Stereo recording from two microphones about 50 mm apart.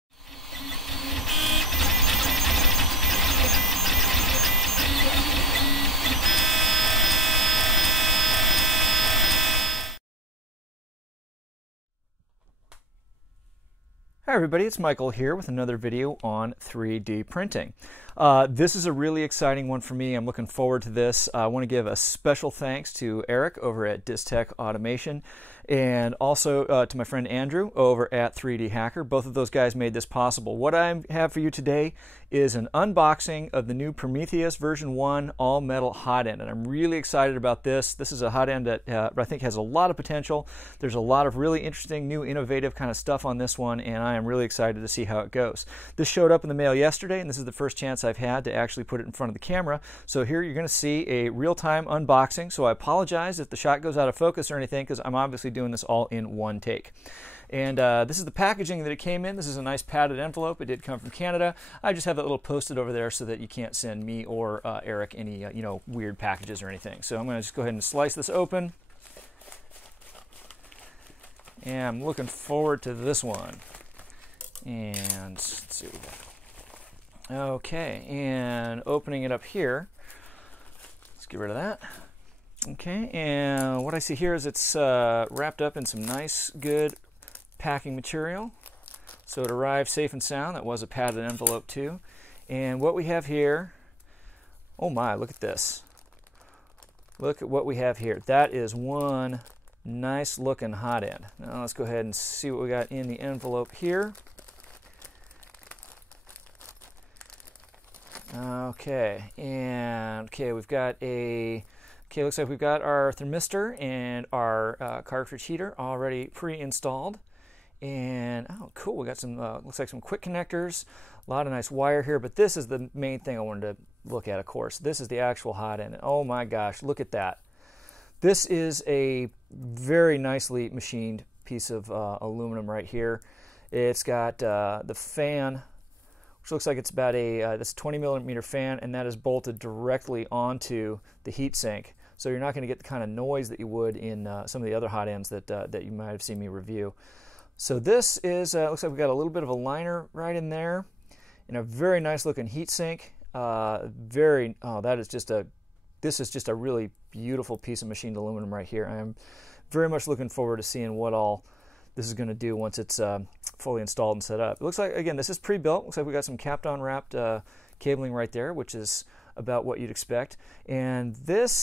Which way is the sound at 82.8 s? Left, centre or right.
Left.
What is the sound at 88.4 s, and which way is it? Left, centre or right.
Crumpling, left.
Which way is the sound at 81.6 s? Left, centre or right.
Left.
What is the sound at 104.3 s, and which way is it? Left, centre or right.
Crumpling, left.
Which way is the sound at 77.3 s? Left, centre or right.
Centre.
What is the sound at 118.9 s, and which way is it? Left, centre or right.
Speech, centre.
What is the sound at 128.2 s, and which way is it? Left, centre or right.
Speech, centre.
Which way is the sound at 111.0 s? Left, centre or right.
Centre.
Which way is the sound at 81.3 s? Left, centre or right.
Left.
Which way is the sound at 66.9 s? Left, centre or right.
Centre.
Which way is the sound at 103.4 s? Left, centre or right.
Left.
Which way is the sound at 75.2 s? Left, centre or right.
Left.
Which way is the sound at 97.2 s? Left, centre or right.
Centre.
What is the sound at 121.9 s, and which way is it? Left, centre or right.
Speech, left.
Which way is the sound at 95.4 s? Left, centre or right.
Centre.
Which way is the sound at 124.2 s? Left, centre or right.
Left.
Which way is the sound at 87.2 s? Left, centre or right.
Left.